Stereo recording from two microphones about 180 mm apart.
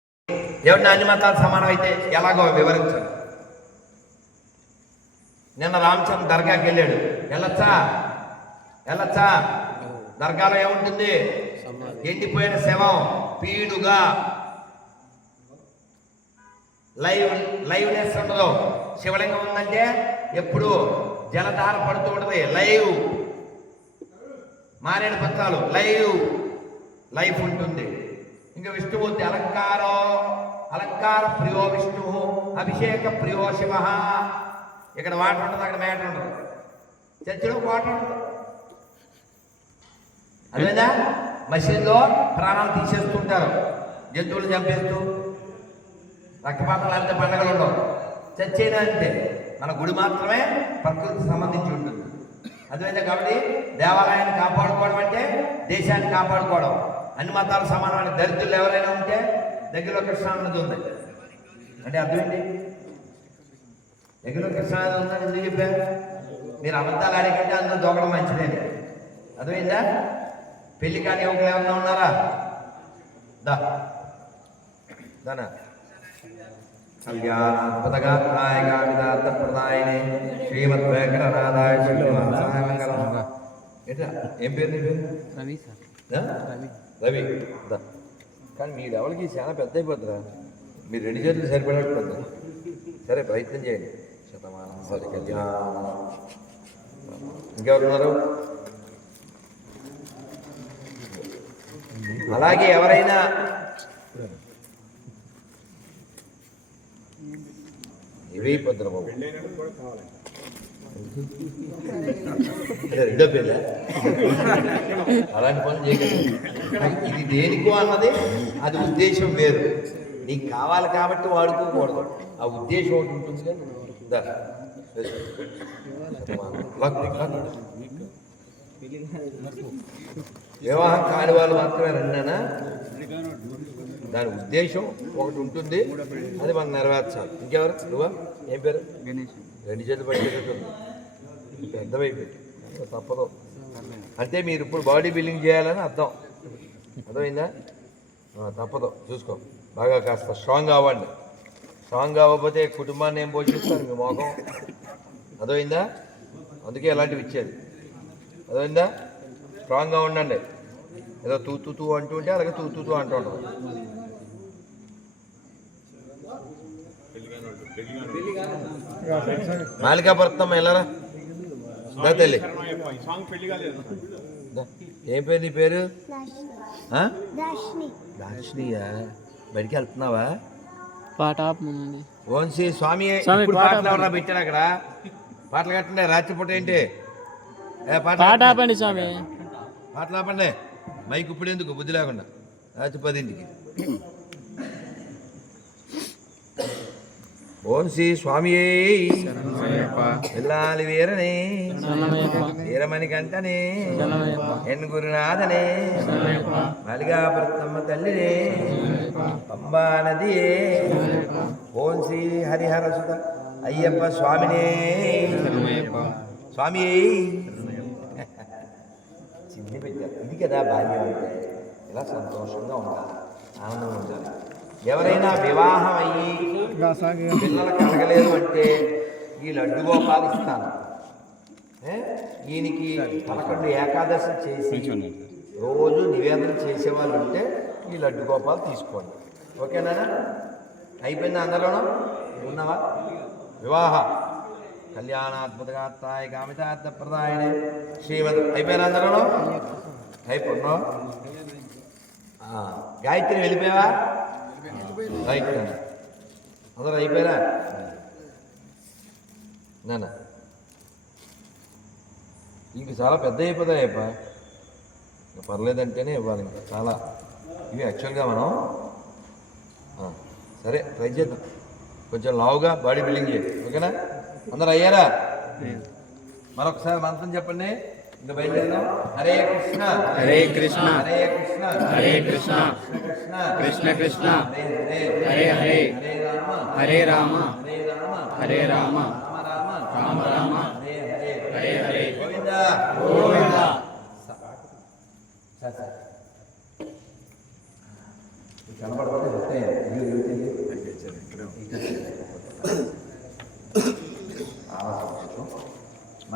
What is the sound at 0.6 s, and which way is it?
A man's voice, 15° left (ahead or behind).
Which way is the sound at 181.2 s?
20° right (ahead or behind).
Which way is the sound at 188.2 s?
25° right (ahead or behind).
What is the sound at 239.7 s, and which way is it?
A man's voice, 10° left (ahead or behind).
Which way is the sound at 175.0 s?
30° left (ahead or behind).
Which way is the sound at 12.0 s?
15° left (ahead or behind).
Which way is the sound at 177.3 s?
10° right (ahead or behind).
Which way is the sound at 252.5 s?
15° left (ahead or behind).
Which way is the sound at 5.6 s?
20° left (ahead or behind).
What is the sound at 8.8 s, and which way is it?
A man's voice, 10° left (ahead or behind).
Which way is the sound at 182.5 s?
25° left (ahead or behind).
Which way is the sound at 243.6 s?
20° left (ahead or behind).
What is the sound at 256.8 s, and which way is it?
A man's voice, 30° left (ahead or behind).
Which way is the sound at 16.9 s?
15° left (ahead or behind).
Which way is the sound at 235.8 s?
15° left (ahead or behind).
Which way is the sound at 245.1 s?
15° left (ahead or behind).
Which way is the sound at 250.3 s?
15° left (ahead or behind).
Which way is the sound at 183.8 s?
15° left (ahead or behind).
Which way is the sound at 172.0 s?
40° left (ahead or behind).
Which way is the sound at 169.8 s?
25° left (ahead or behind).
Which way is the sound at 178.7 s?
20° left (ahead or behind).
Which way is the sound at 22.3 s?
5° left (ahead or behind).